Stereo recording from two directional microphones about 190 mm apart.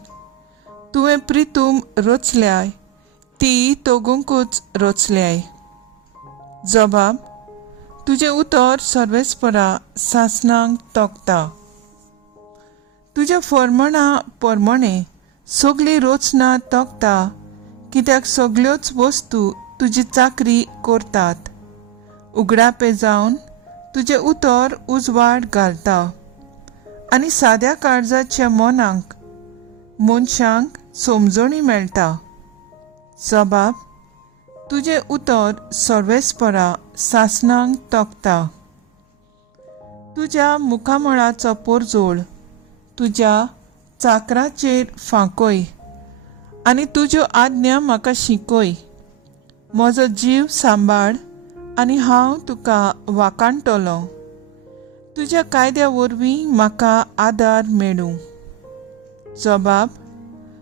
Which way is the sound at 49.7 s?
60° right (ahead or behind).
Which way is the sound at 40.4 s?
65° right (ahead or behind).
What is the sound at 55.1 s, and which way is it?
A woman's voice, 60° right (ahead or behind).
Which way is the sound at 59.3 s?
60° right (ahead or behind).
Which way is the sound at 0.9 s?
60° right (ahead or behind).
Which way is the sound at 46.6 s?
65° right (ahead or behind).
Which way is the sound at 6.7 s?
65° right (ahead or behind).